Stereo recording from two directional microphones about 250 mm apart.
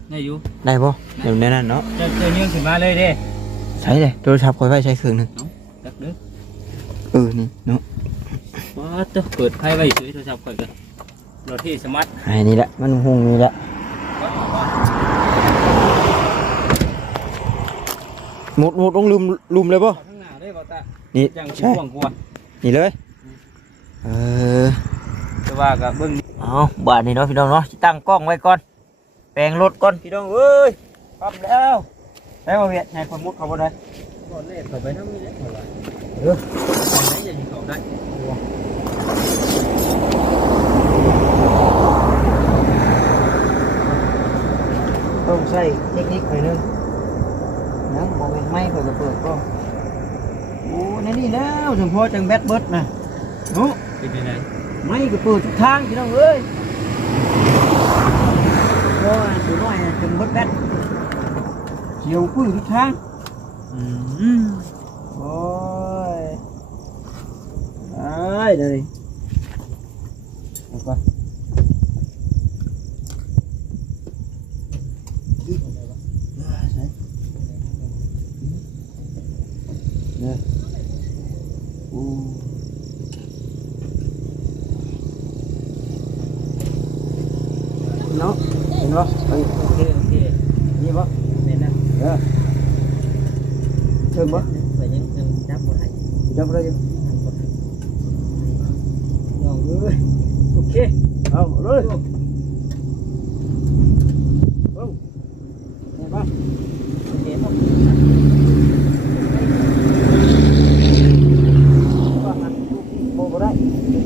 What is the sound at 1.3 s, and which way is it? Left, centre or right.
A man's voice, right.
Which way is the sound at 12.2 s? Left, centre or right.
Centre.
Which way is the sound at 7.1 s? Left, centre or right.
Centre.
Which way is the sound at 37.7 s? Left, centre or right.
Right.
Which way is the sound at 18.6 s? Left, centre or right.
Right.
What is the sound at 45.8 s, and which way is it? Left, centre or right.
Vehicle, left.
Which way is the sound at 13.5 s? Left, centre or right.
Left.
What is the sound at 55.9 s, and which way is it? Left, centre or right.
Vehicle, right.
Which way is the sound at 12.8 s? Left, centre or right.
Centre.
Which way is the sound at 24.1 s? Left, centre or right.
Centre.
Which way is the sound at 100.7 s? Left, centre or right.
Centre.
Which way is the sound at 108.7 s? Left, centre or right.
Left.